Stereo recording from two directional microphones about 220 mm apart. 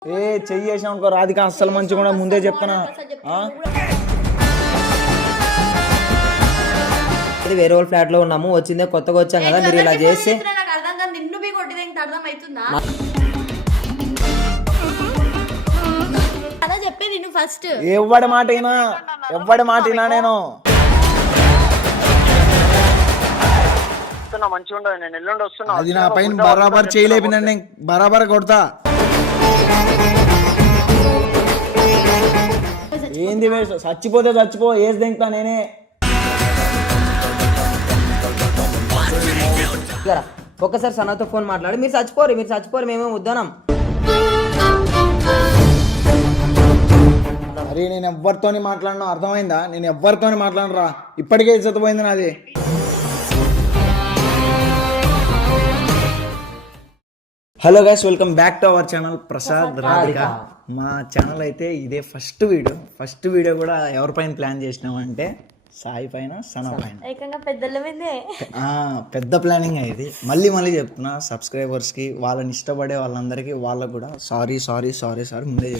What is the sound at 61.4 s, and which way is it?
Speech, 50° left (ahead or behind).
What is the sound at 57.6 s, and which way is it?
Speech, 25° left (ahead or behind).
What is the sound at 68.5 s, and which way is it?
Speech, 35° left (ahead or behind).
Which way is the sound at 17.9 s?
5° right (ahead or behind).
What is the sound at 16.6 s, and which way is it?
Music, 25° left (ahead or behind).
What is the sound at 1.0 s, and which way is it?
A man's voice, 35° right (ahead or behind).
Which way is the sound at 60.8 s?
70° left (ahead or behind).